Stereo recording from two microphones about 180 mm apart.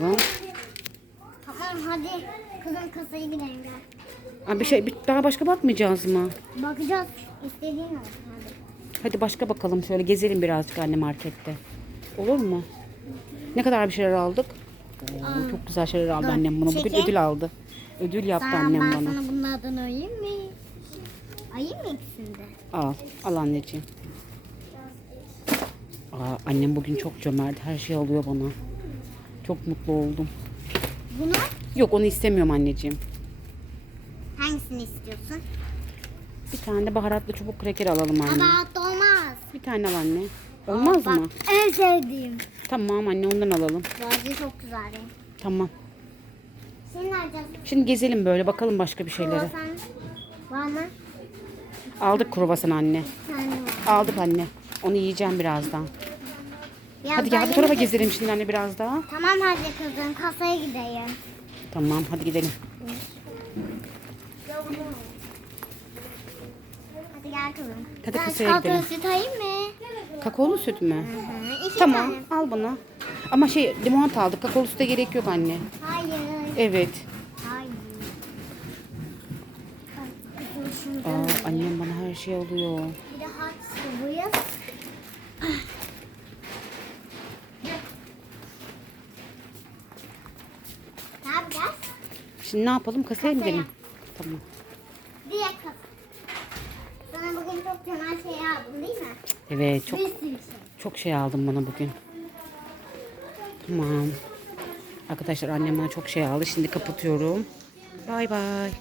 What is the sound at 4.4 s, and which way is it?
Speech, 5° left (ahead or behind).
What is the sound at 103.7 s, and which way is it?
Speech, 5° left (ahead or behind).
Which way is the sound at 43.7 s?
5° right (ahead or behind).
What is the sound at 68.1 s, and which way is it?
A child's voice, 5° right (ahead or behind).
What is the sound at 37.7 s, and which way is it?
Speech, 70° left (ahead or behind).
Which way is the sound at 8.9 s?
10° left (ahead or behind).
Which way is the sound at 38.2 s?
25° right (ahead or behind).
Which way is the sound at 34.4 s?
15° left (ahead or behind).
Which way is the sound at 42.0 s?
80° left.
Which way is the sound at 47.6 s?
5° left (ahead or behind).